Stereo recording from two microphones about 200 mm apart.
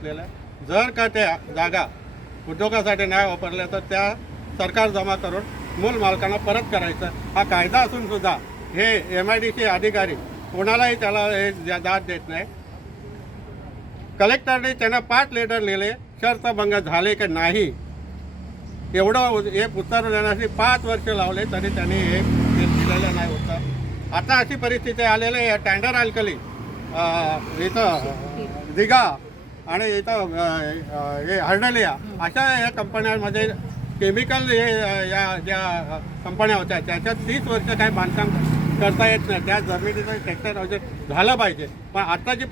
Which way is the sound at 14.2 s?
5° left (ahead or behind).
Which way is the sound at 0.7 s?
Centre (ahead or behind).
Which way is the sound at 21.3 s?
5° left (ahead or behind).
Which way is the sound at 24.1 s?
5° left (ahead or behind).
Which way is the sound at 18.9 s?
10° left (ahead or behind).